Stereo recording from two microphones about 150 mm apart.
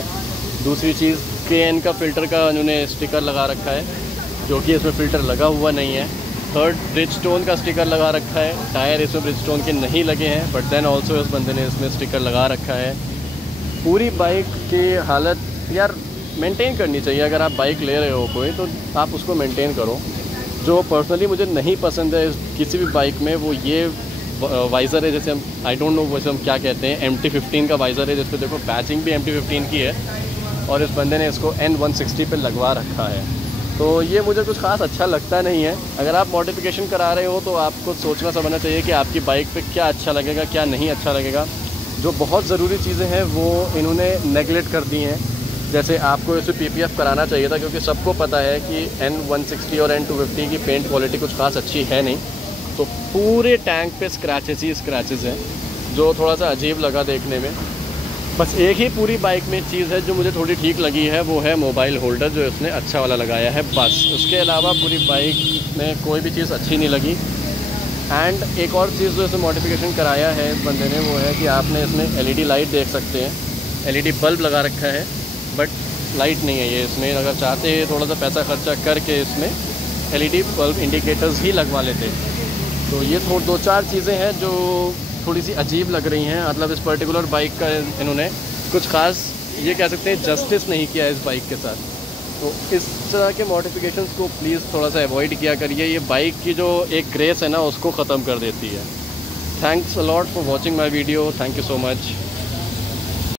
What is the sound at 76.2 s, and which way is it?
Speech, 10° right (ahead or behind).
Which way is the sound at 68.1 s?
15° right (ahead or behind).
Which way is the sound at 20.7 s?
5° right (ahead or behind).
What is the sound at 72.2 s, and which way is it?
Speech, 15° right (ahead or behind).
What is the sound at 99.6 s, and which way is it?
Speech, 5° right (ahead or behind).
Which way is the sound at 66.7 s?
Centre (ahead or behind).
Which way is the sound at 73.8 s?
5° right (ahead or behind).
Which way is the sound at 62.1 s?
5° right (ahead or behind).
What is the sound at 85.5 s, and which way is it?
Speech, 15° right (ahead or behind).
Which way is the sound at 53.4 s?
5° right (ahead or behind).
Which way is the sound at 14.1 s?
15° right (ahead or behind).